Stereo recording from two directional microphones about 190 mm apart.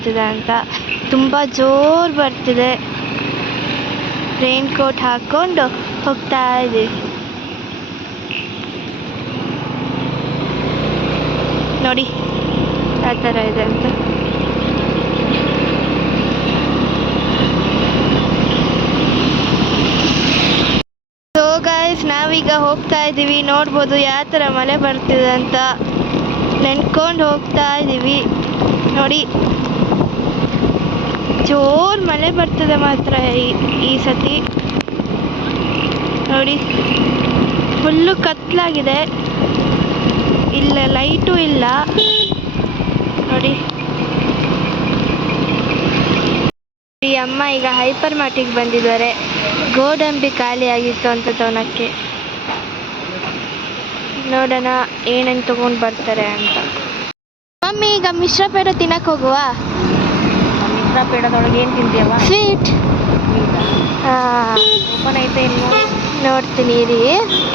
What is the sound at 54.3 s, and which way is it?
Speech, 5° right (ahead or behind).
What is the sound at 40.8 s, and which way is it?
Speech, 10° right (ahead or behind).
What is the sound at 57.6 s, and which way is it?
Speech, 5° left (ahead or behind).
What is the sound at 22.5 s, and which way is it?
Speech, 20° right (ahead or behind).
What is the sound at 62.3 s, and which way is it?
Speech, 5° left (ahead or behind).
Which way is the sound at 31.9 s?
15° right (ahead or behind).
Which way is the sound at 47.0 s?
5° right (ahead or behind).